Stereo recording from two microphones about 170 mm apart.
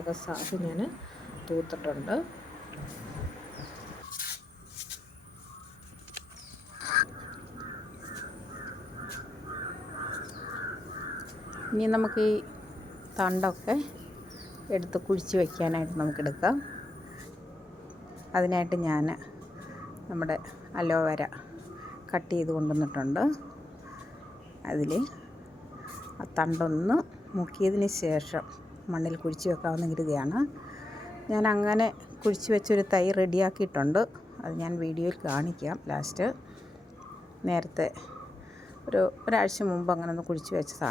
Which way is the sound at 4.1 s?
60° left (ahead or behind).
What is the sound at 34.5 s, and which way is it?
Speech, 20° right (ahead or behind).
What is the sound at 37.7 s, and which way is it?
Speech, 20° right (ahead or behind).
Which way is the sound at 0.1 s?
5° left (ahead or behind).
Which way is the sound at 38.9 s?
Centre (ahead or behind).